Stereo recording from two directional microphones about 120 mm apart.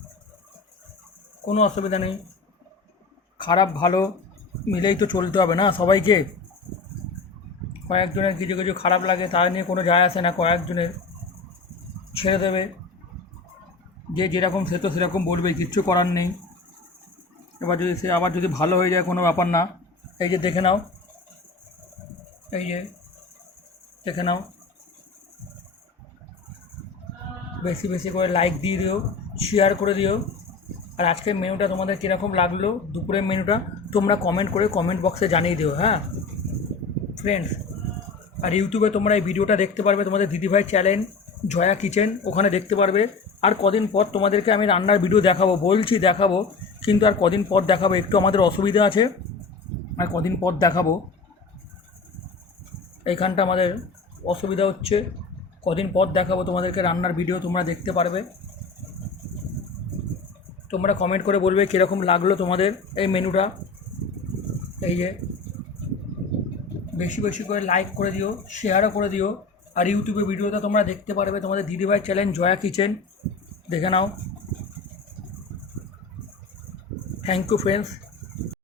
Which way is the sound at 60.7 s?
75° left (ahead or behind).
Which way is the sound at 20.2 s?
45° left (ahead or behind).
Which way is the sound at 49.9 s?
30° left (ahead or behind).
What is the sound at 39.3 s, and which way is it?
Speech, 75° left (ahead or behind).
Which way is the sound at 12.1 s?
50° left (ahead or behind).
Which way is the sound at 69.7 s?
90° left.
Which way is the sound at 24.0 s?
45° left (ahead or behind).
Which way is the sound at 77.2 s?
55° left (ahead or behind).